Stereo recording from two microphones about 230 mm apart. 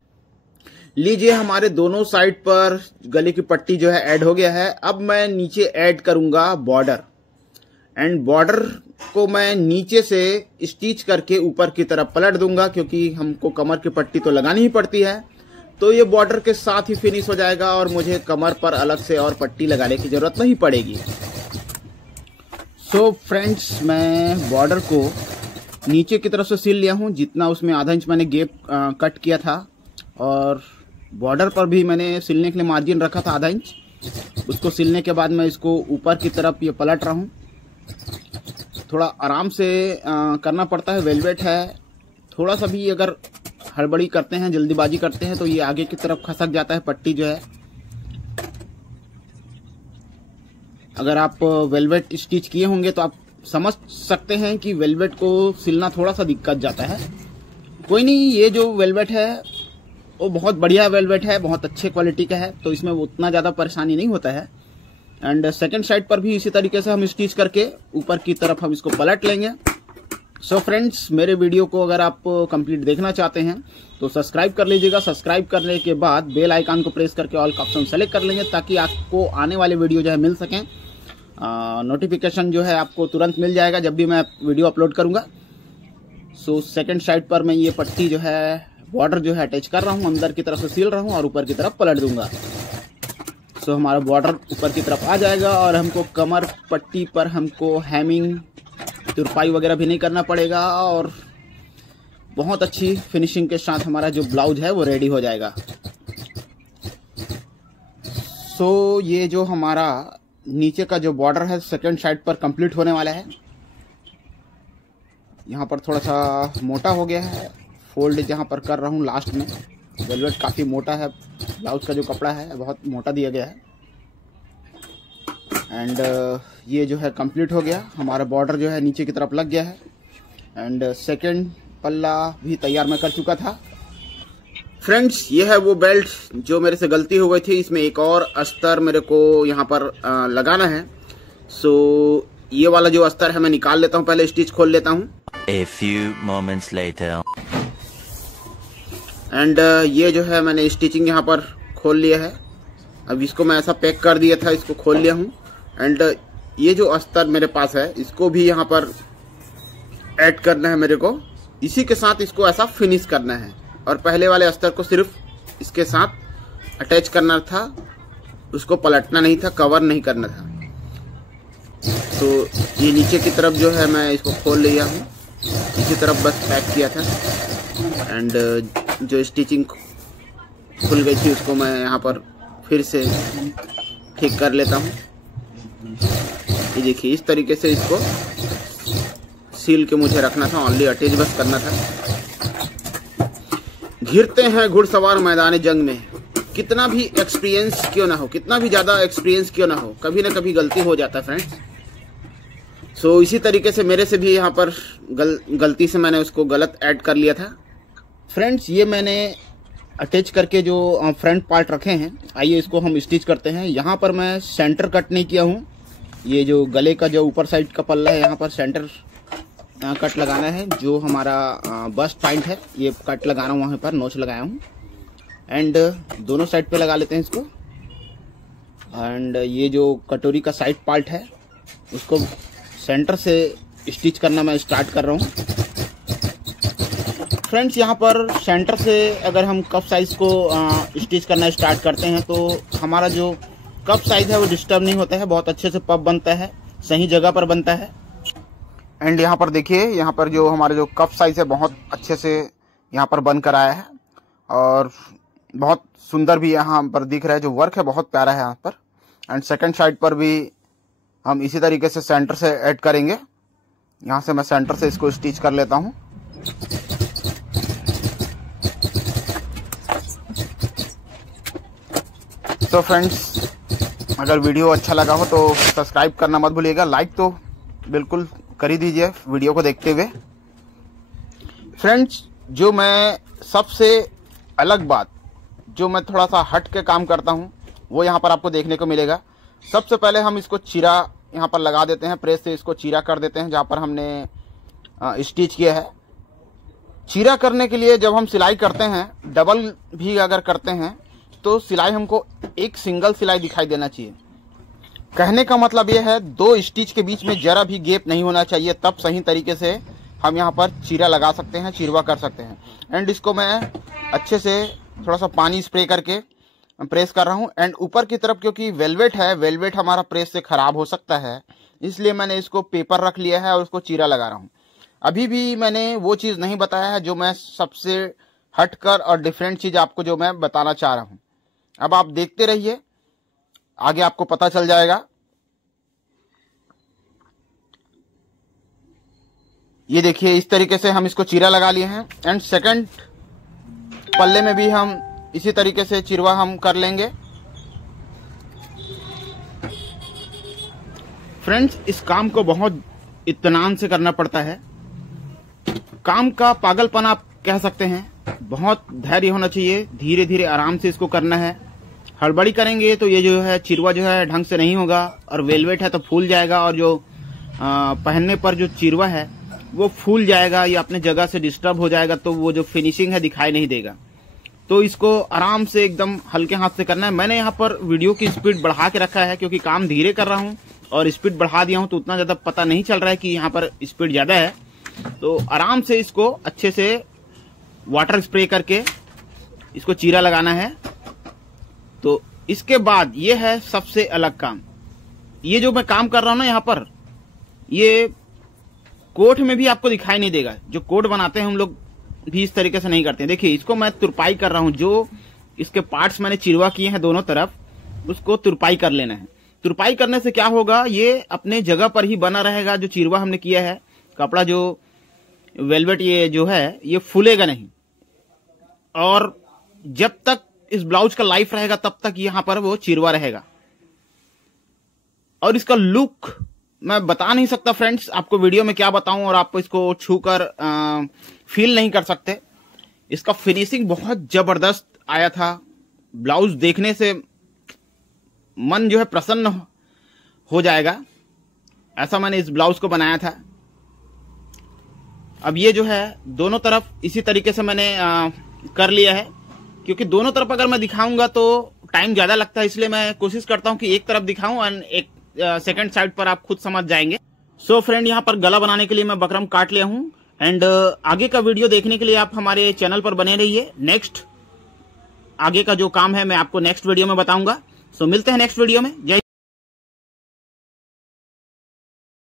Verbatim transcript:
लीजिए हमारे दोनों साइड पर गले की पट्टी जो है ऐड हो गया है। अब मैं नीचे ऐड करूंगा बॉर्डर, एंड बॉर्डर को मैं नीचे से स्टिच करके ऊपर की तरफ पलट दूंगा, क्योंकि हमको कमर की पट्टी तो लगानी ही पड़ती है। तो ये बॉर्डर के साथ ही फिनिश हो जाएगा और मुझे कमर पर अलग से और पट्टी लगाने की जरूरत नहीं पड़ेगी। सो फ्रेंड्स, मैं बॉर्डर को नीचे की तरफ से सिल लिया हूँ, जितना उसमें आधा इंच मैंने गैप कट किया था, और बॉर्डर पर भी मैंने सिलने के लिए मार्जिन रखा था आधा इंच। उसको सिलने के बाद मैं इसको ऊपर की तरफ ये पलट रहा हूँ। थोड़ा आराम से आ, करना पड़ता है, वेलवेट है। थोड़ा सा भी अगर हड़बड़ी करते हैं, जल्दीबाजी करते हैं, तो ये आगे की तरफ खसक जाता है पट्टी जो है। अगर आप वेलवेट स्टिच किए होंगे तो आप समझ सकते हैं कि वेलवेट को सिलना थोड़ा सा दिक्कत जाता है। कोई नहीं, ये जो वेलवेट है वो बहुत बढ़िया वेलवेट है, बहुत अच्छे क्वालिटी का है, तो इसमें उतना ज़्यादा परेशानी नहीं होता है। एंड सेकंड साइड पर भी इसी तरीके से हम स्टिच करके ऊपर की तरफ हम इसको पलट लेंगे। सो so फ्रेंड्स, मेरे वीडियो को अगर आप कंप्लीट देखना चाहते हैं तो सब्सक्राइब कर लीजिएगा। सब्सक्राइब करने के बाद बेल आइकन को प्रेस करके ऑल का ऑप्शन सेलेक्ट कर लेंगे, ताकि आपको आने वाले वीडियो जो है मिल सकें। नोटिफिकेशन जो है आपको तुरंत मिल जाएगा जब भी मैं वीडियो अपलोड करूंगा। सो सेकंड साइड पर मैं ये पट्टी जो है, बॉर्डर जो है अटैच कर रहा हूँ, अंदर की तरफ से सिल रहा हूँ और ऊपर की तरफ पलट दूंगा। सो हमारा बॉर्डर ऊपर की तरफ आ जाएगा और हमको कमर पट्टी पर हमको हैमिंग, तुरपाई वगैरह भी नहीं करना पड़ेगा, और बहुत अच्छी फिनिशिंग के साथ हमारा जो ब्लाउज है वो रेडी हो जाएगा। सो ये जो हमारा नीचे का जो बॉर्डर है सेकंड साइड पर कंप्लीट होने वाला है। यहाँ पर थोड़ा सा मोटा हो गया है, फोल्ड जहाँ पर कर रहा हूँ लास्ट में। वेलवेट काफ़ी मोटा है, ब्लाउज का जो कपड़ा है बहुत मोटा दिया गया है। एंड ये जो है कंप्लीट हो गया, हमारा बॉर्डर जो है नीचे की तरफ लग गया है। एंड सेकंड पल्ला भी तैयार मैं कर चुका था। फ्रेंड्स, ये है वो बेल्ट जो मेरे से गलती हो गई थी। इसमें एक और अस्तर मेरे को यहाँ पर आ, लगाना है। सो ये वाला जो अस्तर है मैं निकाल लेता हूँ, पहले स्टिच खोल लेता हूँ। A few moments later. And ये जो है मैंने स्टिचिंग यहाँ पर खोल लिया है। अब इसको मैं ऐसा पैक कर दिया था, इसको खोल लिया हूँ। एंड ये जो अस्तर मेरे पास है इसको भी यहाँ पर ऐड करना है मेरे को। इसी के साथ इसको ऐसा फिनिश करना है, और पहले वाले अस्तर को सिर्फ इसके साथ अटैच करना था, उसको पलटना नहीं था, कवर नहीं करना था। तो ये नीचे की तरफ जो है मैं इसको खोल लिया हूँ, इसी तरफ बस पैक किया था। एंड जो स्टिचिंग खुल गई थी उसको मैं यहाँ पर फिर से ठीक कर लेता हूँ। ये देखिए, इस तरीके से इसको सील के मुझे रखना था, ओनली अटैच बस करना था। घिरते हैं घुड़सवार मैदान जंग में, कितना भी एक्सपीरियंस क्यों ना हो, कितना भी ज़्यादा एक्सपीरियंस क्यों ना हो, कभी ना कभी गलती हो जाता है फ्रेंड्स। सो so, इसी तरीके से मेरे से भी यहाँ पर गल, गलती से मैंने उसको गलत ऐड कर लिया था। फ्रेंड्स, ये मैंने अटैच करके जो फ्रंट पार्ट रखे हैं, आइए इसको हम स्टिच करते हैं। यहाँ पर मैं सेंटर कट नहीं किया हूँ। ये जो गले का जो ऊपर साइड का पल्ला है, यहाँ पर सेंटर कट लगाना है। जो हमारा बस्ट पॉइंट है ये कट लगाना हूँ, वहाँ पर नोच लगाया हूँ। एंड दोनों साइड पे लगा लेते हैं इसको। एंड ये जो कटोरी का साइड पार्ट है उसको सेंटर से स्टिच करना मैं स्टार्ट कर रहा हूँ। फ्रेंड्स, यहाँ पर सेंटर से अगर हम कप साइज को स्टिच करना स्टार्ट करते हैं तो हमारा जो कप साइज है वो डिस्टर्ब नहीं होता है, बहुत अच्छे से पफ बनता है, सही जगह पर बनता है। एंड यहाँ पर देखिए, यहाँ पर जो हमारा जो कप साइज है बहुत अच्छे से यहाँ पर बन कर आया है। और बहुत सुंदर भी यहाँ पर दिख रहा है, जो वर्क है बहुत प्यारा है यहाँ पर। एंड सेकंड साइड पर भी हम इसी तरीके से सेंटर से ऐड करेंगे। यहाँ से मैं सेंटर से इसको स्टिच कर लेता हूँ। तो फ्रेंड्स, अगर वीडियो अच्छा लगा हो तो सब्सक्राइब करना मत भूलिएगा, लाइक तो बिल्कुल कर ही दीजिए वीडियो को देखते हुए। फ्रेंड्स, जो मैं सबसे अलग बात, जो मैं थोड़ा सा हट के काम करता हूँ, वो यहाँ पर आपको देखने को मिलेगा। सबसे पहले हम इसको चीरा यहाँ पर लगा देते हैं, प्रेस से इसको चीरा कर देते हैं जहाँ पर हमने स्टिच किया है। चीरा करने के लिए जब हम सिलाई करते हैं, डबल भी अगर करते हैं तो सिलाई हमको एक सिंगल सिलाई दिखाई देना चाहिए। कहने का मतलब यह है, दो स्टिच के बीच में जरा भी गैप नहीं होना चाहिए, तब सही तरीके से हम यहाँ पर चीरा लगा सकते हैं, चिरवा कर सकते हैं। एंड इसको मैं अच्छे से थोड़ा सा पानी स्प्रे करके प्रेस कर रहा हूँ। एंड ऊपर की तरफ क्योंकि वेलवेट है, वेलवेट हमारा प्रेस से खराब हो सकता है, इसलिए मैंने इसको पेपर रख लिया है और उसको चीरा लगा रहा हूँ। अभी भी मैंने वो चीज़ नहीं बताया है जो मैं सबसे हटकर और डिफरेंट चीज़ आपको जो मैं बताना चाह रहा हूँ। अब आप देखते रहिए, आगे आपको पता चल जाएगा। ये देखिए, इस तरीके से हम इसको चीरा लगा लिए हैं। एंड सेकंड पल्ले में भी हम इसी तरीके से चिरवा हम कर लेंगे। फ्रेंड्स, इस काम को बहुत इत्मीनान से करना पड़ता है। काम का पागलपन आप कह सकते हैं। बहुत धैर्य होना चाहिए, धीरे धीरे आराम से इसको करना है। हड़बड़ी करेंगे तो ये जो है चिरवा जो है ढंग से नहीं होगा, और वेलवेट है तो फूल जाएगा, और जो आ, पहनने पर जो चिरवा है वो फूल जाएगा या अपने जगह से डिस्टर्ब हो जाएगा, तो वो जो फिनिशिंग है दिखाई नहीं देगा। तो इसको आराम से एकदम हल्के हाथ से करना है। मैंने यहाँ पर वीडियो की स्पीड बढ़ा के रखा है, क्योंकि काम धीरे कर रहा हूँ और स्पीड बढ़ा दिया हूँ तो उतना ज़्यादा पता नहीं चल रहा है कि यहाँ पर स्पीड ज़्यादा है। तो आराम से इसको अच्छे से वाटर स्प्रे करके इसको चीरा लगाना है। तो इसके बाद ये है सबसे अलग काम। ये जो मैं काम कर रहा हूँ ना यहाँ पर, ये कोट में भी आपको दिखाई नहीं देगा। जो कोट बनाते हैं हम लोग भी इस तरीके से नहीं करते हैं। देखिए, इसको मैं तुरपाई कर रहा हूँ। जो इसके पार्ट्स मैंने चिरवा किए हैं दोनों तरफ, उसको तुरपाई कर लेना है। तुरपाई करने से क्या होगा, ये अपने जगह पर ही बना रहेगा। जो चिरवा हमने किया है, कपड़ा जो वेलवेट ये जो है ये फूलेगा नहीं, और जब तक इस ब्लाउज का लाइफ रहेगा तब तक यहाँ पर वो चिरवा रहेगा। और इसका लुक मैं बता नहीं सकता फ्रेंड्स, आपको वीडियो में क्या बताऊं, और आप इसको छूकर फील नहीं कर सकते। इसका फिनिशिंग बहुत जबरदस्त आया था। ब्लाउज देखने से मन जो है प्रसन्न हो जाएगा, ऐसा मैंने इस ब्लाउज को बनाया था। अब ये जो है दोनों तरफ इसी तरीके से मैंने आ, कर लिया है, क्योंकि दोनों तरफ अगर मैं दिखाऊंगा तो टाइम ज्यादा लगता है, इसलिए मैं कोशिश करता हूं कि एक तरफ दिखाऊं और एक सेकंड साइड पर आप खुद समझ जाएंगे। सो so फ्रेंड, यहाँ पर गला बनाने के लिए मैं बकरम काट लिया हूँ। एंड आगे का वीडियो देखने के लिए आप हमारे चैनल पर बने रहिए। नेक्स्ट आगे का जो काम है मैं आपको नेक्स्ट वीडियो में बताऊंगा। सो so मिलते हैं नेक्स्ट वीडियो में। जय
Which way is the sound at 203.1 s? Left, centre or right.
Centre.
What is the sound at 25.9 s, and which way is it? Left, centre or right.
Speech, centre.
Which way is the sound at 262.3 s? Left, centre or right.
Centre.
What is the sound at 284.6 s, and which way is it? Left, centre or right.
A man's voice, centre.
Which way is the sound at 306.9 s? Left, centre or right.
Centre.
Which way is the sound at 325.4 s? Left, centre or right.
Centre.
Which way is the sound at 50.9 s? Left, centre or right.
Centre.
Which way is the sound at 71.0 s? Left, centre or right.
Centre.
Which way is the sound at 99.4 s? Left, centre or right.
Centre.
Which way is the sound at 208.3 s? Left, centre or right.
Centre.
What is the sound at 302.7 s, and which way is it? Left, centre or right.
Speech, right.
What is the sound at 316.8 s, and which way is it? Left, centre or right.
Speech, centre.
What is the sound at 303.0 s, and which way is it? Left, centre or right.
A man's voice, centre.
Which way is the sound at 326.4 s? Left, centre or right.
Centre.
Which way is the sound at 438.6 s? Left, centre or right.
Centre.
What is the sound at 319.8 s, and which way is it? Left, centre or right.
Speech, centre.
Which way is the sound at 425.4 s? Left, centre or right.
Centre.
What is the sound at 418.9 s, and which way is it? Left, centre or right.
Speech, centre.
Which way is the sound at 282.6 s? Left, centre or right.
Centre.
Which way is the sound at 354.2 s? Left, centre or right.
Centre.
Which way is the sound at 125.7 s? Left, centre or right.
Centre.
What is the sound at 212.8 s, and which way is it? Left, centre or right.
Speech, centre.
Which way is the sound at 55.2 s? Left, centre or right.
Right.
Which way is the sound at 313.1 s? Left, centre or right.
Centre.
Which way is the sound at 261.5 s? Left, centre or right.
Centre.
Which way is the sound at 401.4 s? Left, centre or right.
Centre.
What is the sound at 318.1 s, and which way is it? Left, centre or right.
Speech, centre.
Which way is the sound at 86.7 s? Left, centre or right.
Centre.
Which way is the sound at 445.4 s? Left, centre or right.
Centre.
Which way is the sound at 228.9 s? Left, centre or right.
Centre.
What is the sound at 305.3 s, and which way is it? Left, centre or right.
A man's voice, centre.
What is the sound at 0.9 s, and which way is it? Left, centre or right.
Speech, centre.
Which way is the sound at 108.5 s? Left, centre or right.
Centre.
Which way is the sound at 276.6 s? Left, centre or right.
Centre.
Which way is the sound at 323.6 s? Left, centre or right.
Centre.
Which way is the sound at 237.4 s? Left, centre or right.
Centre.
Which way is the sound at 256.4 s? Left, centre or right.
Centre.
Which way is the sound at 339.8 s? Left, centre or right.
Centre.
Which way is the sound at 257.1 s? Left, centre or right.
Centre.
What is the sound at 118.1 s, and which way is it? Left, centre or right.
Speech, centre.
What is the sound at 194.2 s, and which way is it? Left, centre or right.
Speech, centre.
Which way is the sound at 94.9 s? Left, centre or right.
Centre.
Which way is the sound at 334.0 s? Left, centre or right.
Centre.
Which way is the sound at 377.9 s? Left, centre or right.
Centre.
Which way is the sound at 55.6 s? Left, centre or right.
Centre.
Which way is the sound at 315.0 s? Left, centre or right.
Centre.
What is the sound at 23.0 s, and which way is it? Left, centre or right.
Speech, centre.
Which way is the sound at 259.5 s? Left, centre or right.
Centre.